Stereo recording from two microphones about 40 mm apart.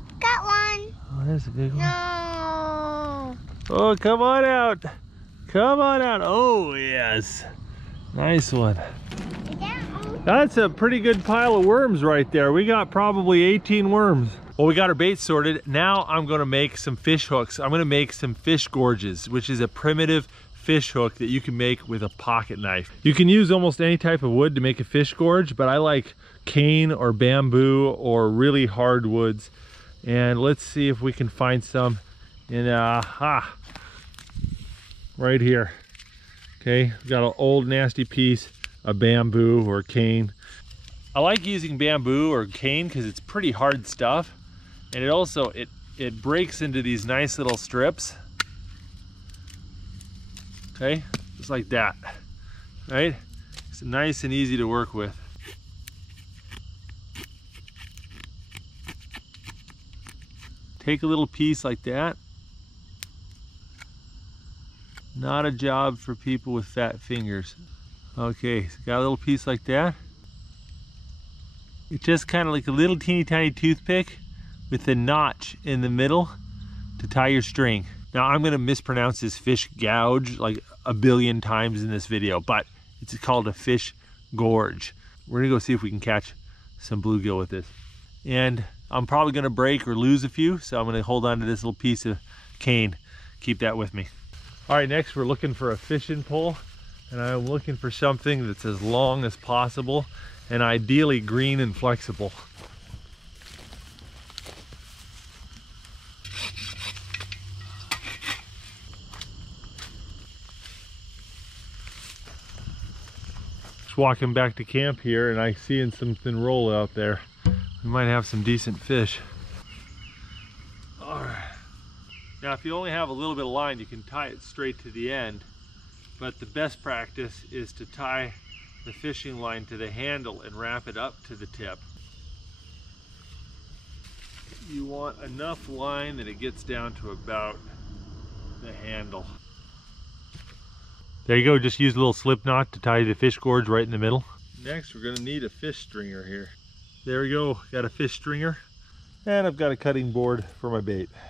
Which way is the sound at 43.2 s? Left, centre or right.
Centre.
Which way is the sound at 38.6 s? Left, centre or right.
Centre.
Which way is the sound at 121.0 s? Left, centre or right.
Centre.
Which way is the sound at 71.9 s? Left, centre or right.
Centre.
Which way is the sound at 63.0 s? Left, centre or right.
Left.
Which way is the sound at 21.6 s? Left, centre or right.
Centre.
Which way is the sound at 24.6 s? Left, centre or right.
Right.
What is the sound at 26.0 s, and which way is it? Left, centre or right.
Speech, right.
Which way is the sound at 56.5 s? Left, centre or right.
Centre.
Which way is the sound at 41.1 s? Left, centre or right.
Centre.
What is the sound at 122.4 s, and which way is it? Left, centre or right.
Speech, centre.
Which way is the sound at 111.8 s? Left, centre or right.
Centre.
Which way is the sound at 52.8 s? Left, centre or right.
Centre.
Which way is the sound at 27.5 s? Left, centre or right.
Centre.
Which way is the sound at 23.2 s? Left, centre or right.
Centre.